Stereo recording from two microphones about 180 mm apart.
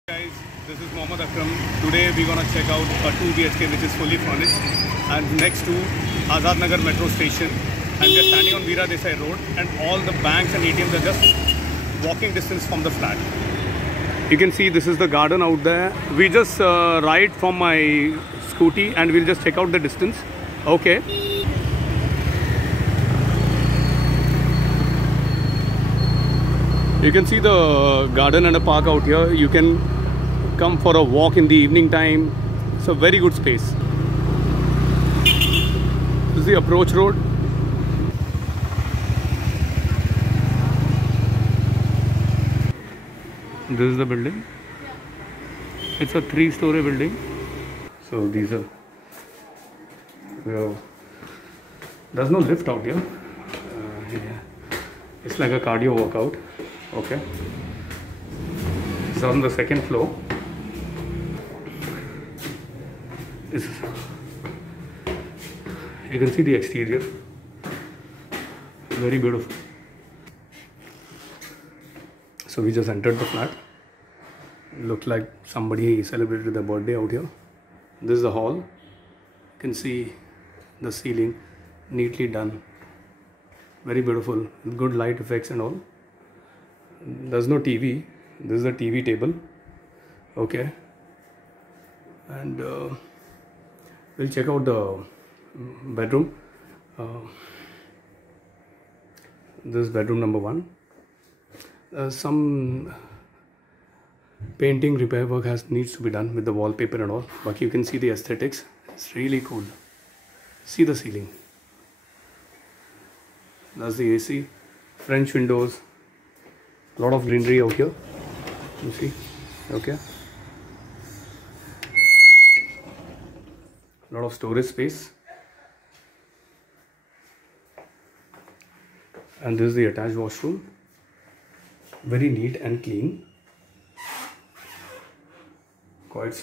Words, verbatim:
Guys, this is Mohammad Akram. Today we're gonna check out a two B H K which is fully furnished and next to Azad Nagar Metro Station, and we are standing on Veera Desai Road, and all the banks and A T Ms are just walking distance from the flat. You can see this is the garden out there. We just uh, ride from my scooty and we'll just check out the distance. Okay. You can see the garden and a park out here. You can come for a walk in the evening time. It's a very good space. This is the approach road. This is the building. It's a three-story building. So these are. Well, there's no lift out here. Uh, yeah. It's like a cardio workout. Okay. It's on the second floor. This is, you can see the exterior. Very beautiful. So we just entered the flat. It looked like somebody celebrated their birthday out here. This is the hall. You can see the ceiling neatly done. Very beautiful. Good light effects and all. There's no T V. This is the T V table. Okay. And uh, we'll check out the bedroom. Uh, this is bedroom number one. Uh, some painting repair work has needs to be done with the wallpaper and all, but you can see the aesthetics. It's really cool. See the ceiling. That's the A C. French windows. A lot of greenery out here. You see? Okay. A lot of storage space. And this is the attached washroom. Very neat and clean. Quite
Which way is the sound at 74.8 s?
10° right (ahead or behind).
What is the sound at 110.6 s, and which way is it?
Speech, centre (ahead or behind).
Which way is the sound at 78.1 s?
5° right (ahead or behind).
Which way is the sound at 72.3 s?
Centre (ahead or behind).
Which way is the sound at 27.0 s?
30° right (ahead or behind).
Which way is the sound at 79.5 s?
5° left (ahead or behind).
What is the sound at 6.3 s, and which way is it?
Speech, 10° right (ahead or behind).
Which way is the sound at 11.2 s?
60° right (ahead or behind).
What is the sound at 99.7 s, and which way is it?
Speech, 10° right (ahead or behind).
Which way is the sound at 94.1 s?
10° right (ahead or behind).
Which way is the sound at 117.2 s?
Centre (ahead or behind).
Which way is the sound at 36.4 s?
25° right (ahead or behind).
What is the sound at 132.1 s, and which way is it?
Speech, centre (ahead or behind).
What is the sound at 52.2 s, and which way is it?
Speech, centre (ahead or behind).